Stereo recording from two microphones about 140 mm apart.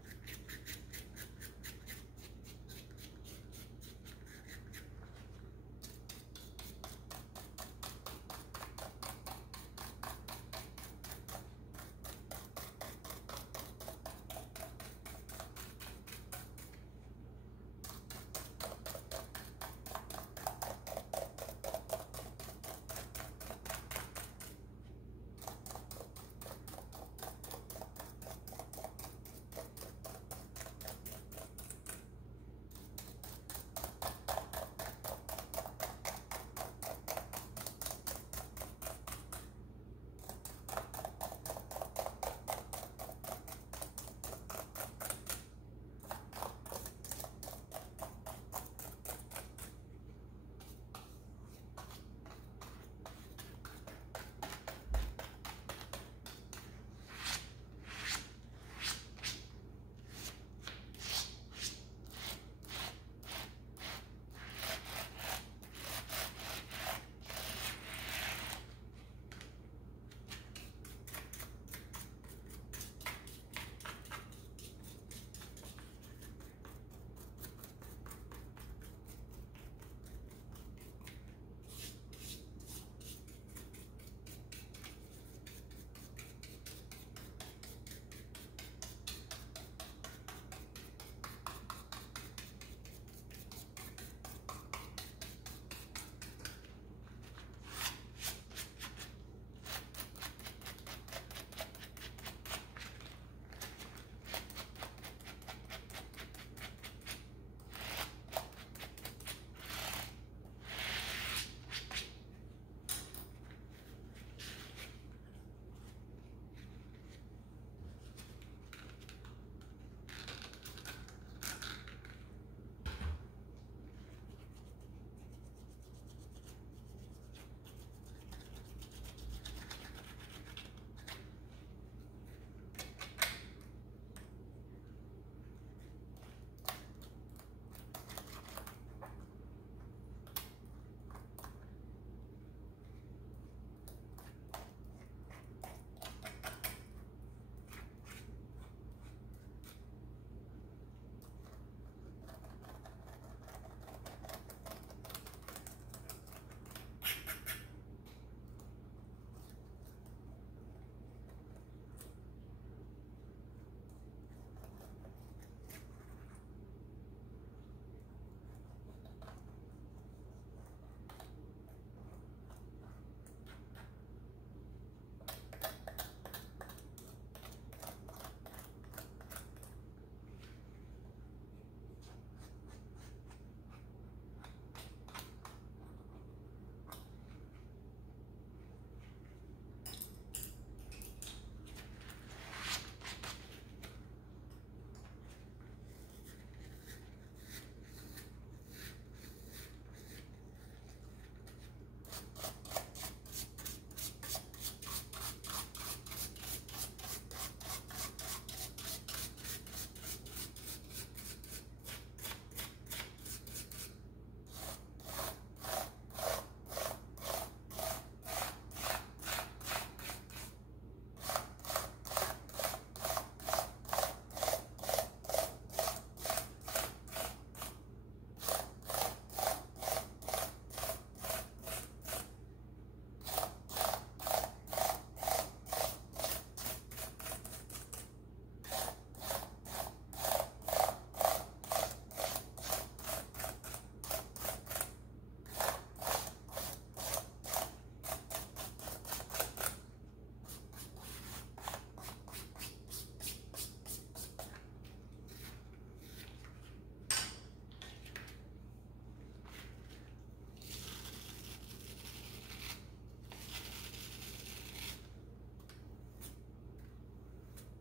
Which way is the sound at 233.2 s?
20° right (ahead or behind).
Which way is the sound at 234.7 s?
5° right (ahead or behind).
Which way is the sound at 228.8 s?
5° right (ahead or behind).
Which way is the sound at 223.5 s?
5° right (ahead or behind).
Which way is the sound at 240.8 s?
5° right (ahead or behind).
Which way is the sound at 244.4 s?
10° left (ahead or behind).